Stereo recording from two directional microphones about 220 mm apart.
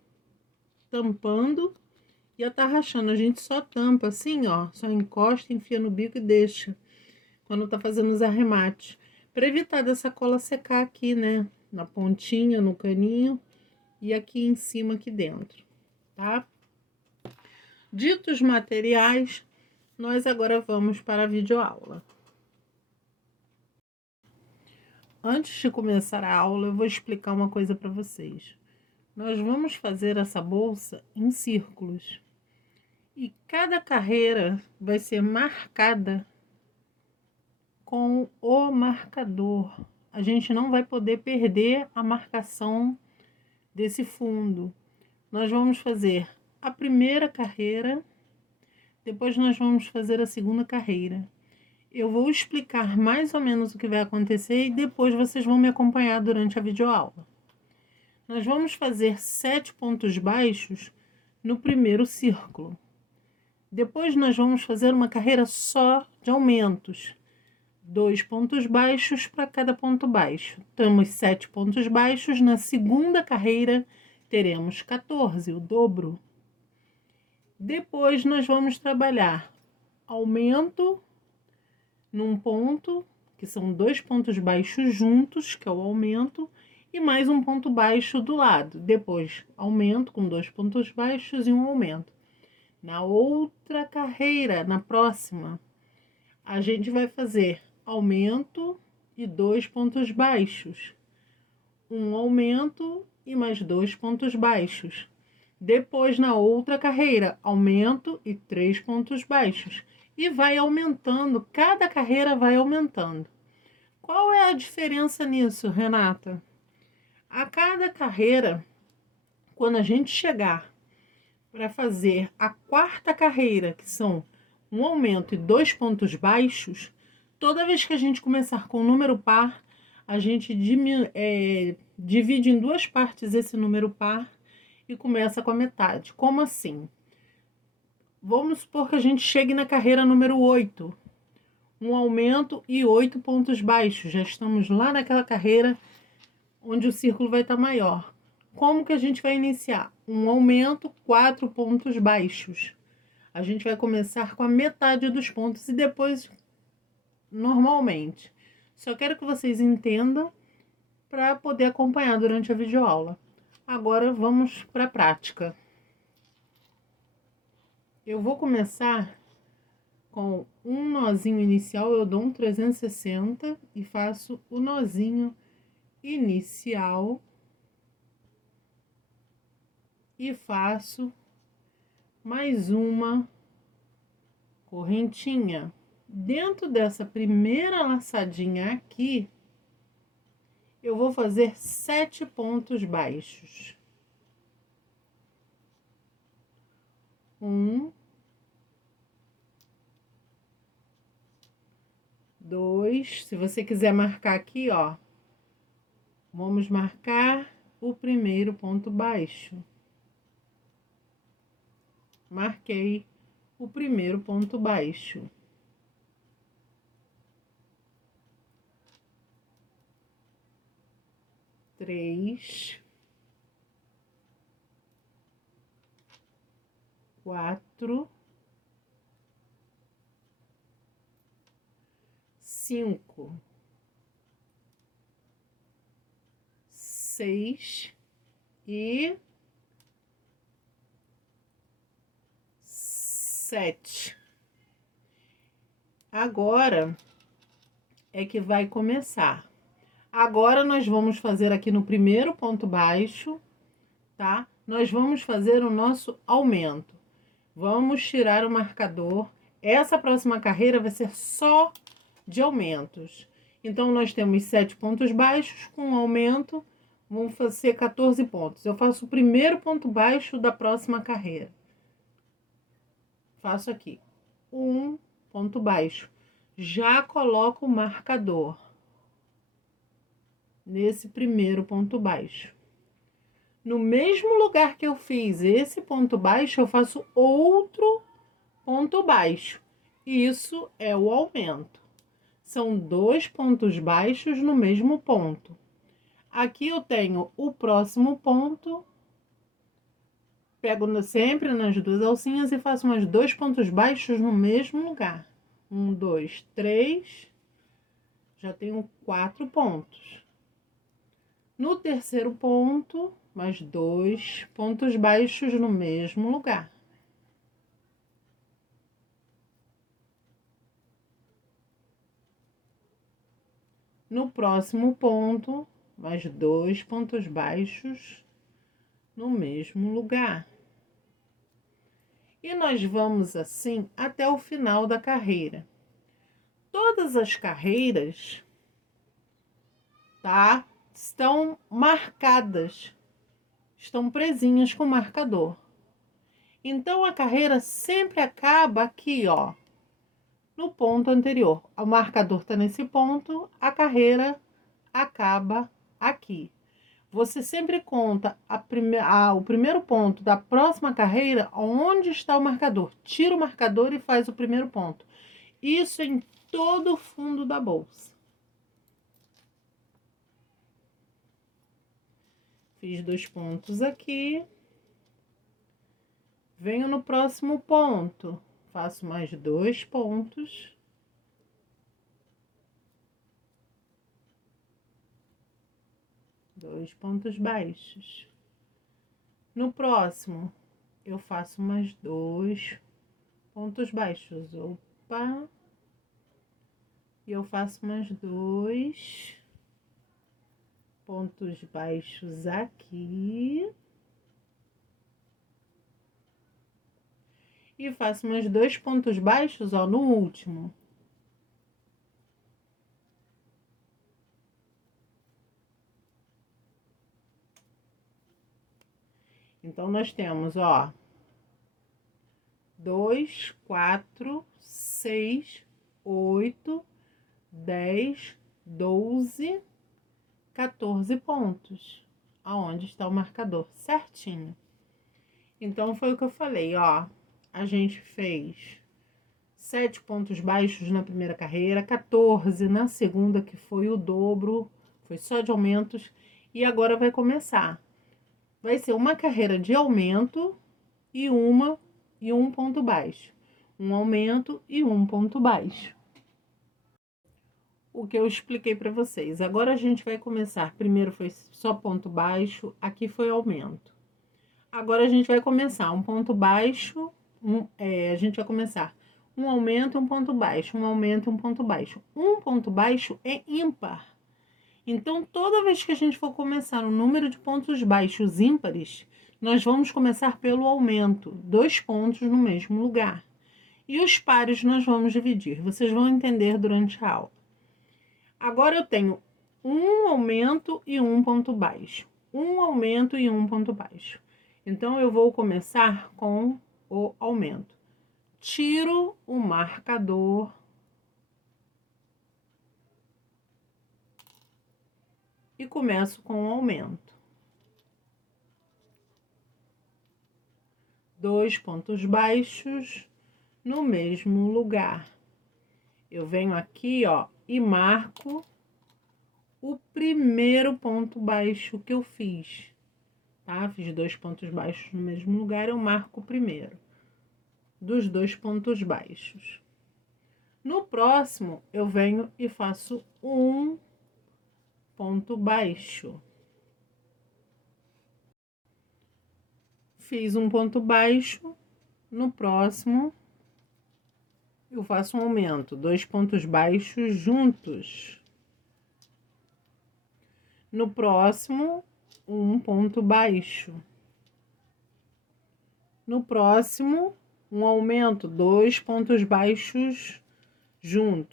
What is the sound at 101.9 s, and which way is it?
Speech, 35° left (ahead or behind).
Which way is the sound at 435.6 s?
35° left (ahead or behind).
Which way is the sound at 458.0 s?
30° left (ahead or behind).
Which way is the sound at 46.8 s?
35° left (ahead or behind).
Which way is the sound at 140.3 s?
35° left (ahead or behind).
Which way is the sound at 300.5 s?
30° left (ahead or behind).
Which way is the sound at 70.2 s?
35° left (ahead or behind).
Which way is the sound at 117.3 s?
35° left (ahead or behind).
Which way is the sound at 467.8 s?
30° left (ahead or behind).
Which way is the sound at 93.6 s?
35° left (ahead or behind).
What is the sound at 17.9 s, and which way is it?
Speech, 45° left (ahead or behind).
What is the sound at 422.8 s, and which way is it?
Speech, 35° left (ahead or behind).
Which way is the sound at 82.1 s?
35° left (ahead or behind).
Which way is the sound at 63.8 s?
35° left (ahead or behind).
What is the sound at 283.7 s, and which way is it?
Speech, 35° left (ahead or behind).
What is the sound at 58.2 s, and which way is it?
Speech, 40° left (ahead or behind).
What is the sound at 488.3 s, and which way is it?
Speech, 35° left (ahead or behind).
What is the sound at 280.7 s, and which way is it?
Speech, 35° left (ahead or behind).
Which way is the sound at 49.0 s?
35° left (ahead or behind).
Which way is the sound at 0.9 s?
35° left (ahead or behind).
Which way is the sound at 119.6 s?
35° left (ahead or behind).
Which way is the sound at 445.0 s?
35° left (ahead or behind).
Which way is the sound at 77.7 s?
40° left (ahead or behind).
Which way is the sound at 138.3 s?
35° left (ahead or behind).